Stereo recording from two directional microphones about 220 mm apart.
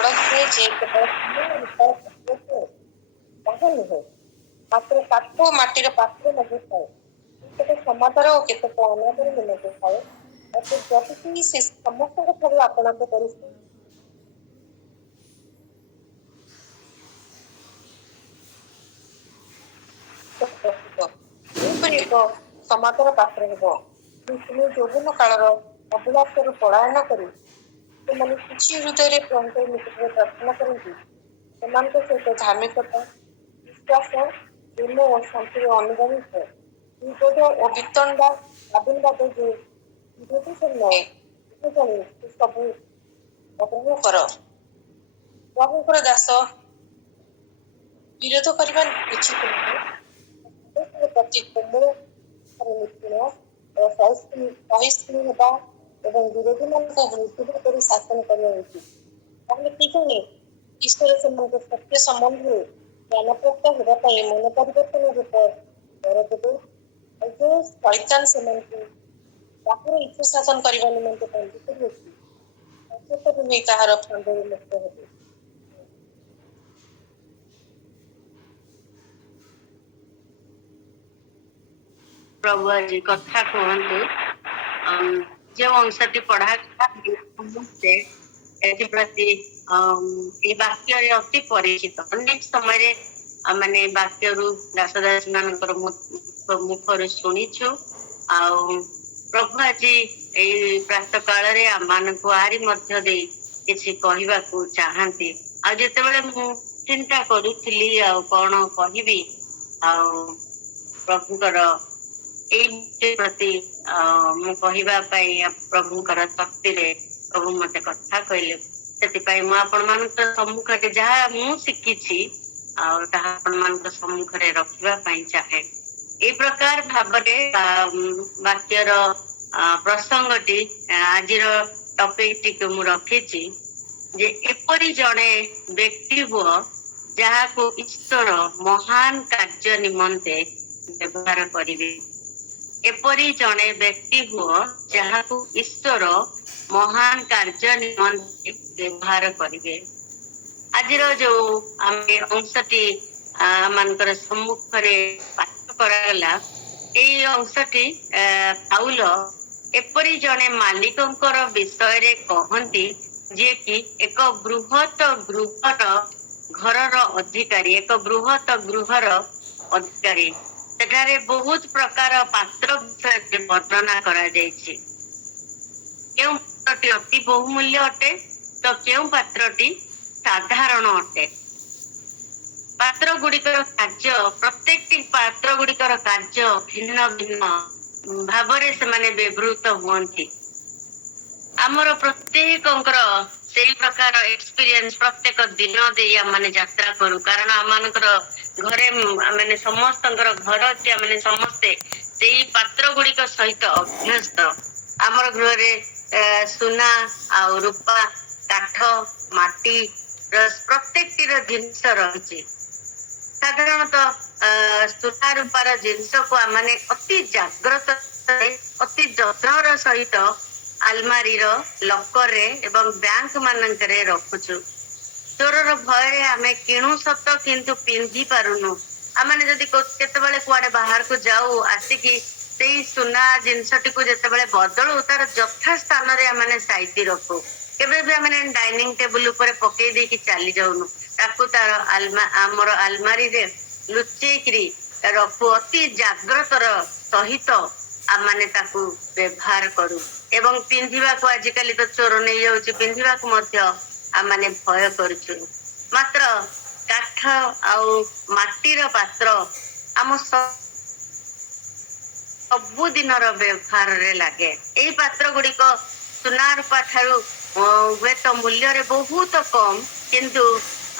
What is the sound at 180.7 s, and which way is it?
Cricket, 65° left (ahead or behind).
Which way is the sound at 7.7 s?
60° left (ahead or behind).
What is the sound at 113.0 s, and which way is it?
A woman's voice, 65° left (ahead or behind).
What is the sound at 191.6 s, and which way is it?
A woman's voice, 65° left (ahead or behind).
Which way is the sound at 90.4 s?
65° left (ahead or behind).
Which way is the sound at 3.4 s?
65° left (ahead or behind).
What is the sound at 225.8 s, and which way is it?
A man's voice, 60° left (ahead or behind).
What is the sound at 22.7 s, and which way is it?
A woman's voice, 60° left (ahead or behind).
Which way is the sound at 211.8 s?
65° left (ahead or behind).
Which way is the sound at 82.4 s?
60° left (ahead or behind).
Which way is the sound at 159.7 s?
65° left (ahead or behind).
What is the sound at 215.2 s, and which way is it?
Speech, 65° left (ahead or behind).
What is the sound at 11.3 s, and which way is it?
Speech, 60° left (ahead or behind).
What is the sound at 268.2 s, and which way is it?
A man's voice, 60° left (ahead or behind).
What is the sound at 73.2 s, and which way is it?
Speech, 60° left (ahead or behind).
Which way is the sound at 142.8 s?
65° left (ahead or behind).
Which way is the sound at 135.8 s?
65° left (ahead or behind).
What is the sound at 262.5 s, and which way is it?
A man's voice, 65° left (ahead or behind).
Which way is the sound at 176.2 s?
65° left (ahead or behind).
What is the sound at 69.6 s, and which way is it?
Speech, 60° left (ahead or behind).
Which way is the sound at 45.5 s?
60° left (ahead or behind).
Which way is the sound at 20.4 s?
65° left (ahead or behind).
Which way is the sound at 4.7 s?
60° left (ahead or behind).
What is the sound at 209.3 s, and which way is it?
Speech, 65° left (ahead or behind).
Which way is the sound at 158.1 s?
65° left (ahead or behind).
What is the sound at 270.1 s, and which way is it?
A man's voice, 55° left (ahead or behind).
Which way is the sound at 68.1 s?
60° left (ahead or behind).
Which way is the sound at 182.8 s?
65° left (ahead or behind).